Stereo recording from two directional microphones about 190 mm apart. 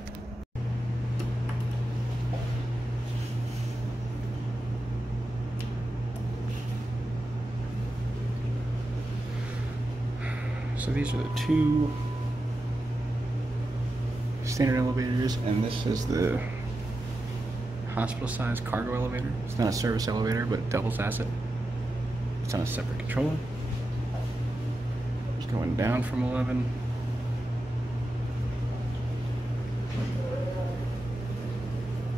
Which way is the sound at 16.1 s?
15° right (ahead or behind).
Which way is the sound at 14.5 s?
15° right (ahead or behind).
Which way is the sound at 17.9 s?
10° right (ahead or behind).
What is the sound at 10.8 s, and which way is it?
Speech, 5° right (ahead or behind).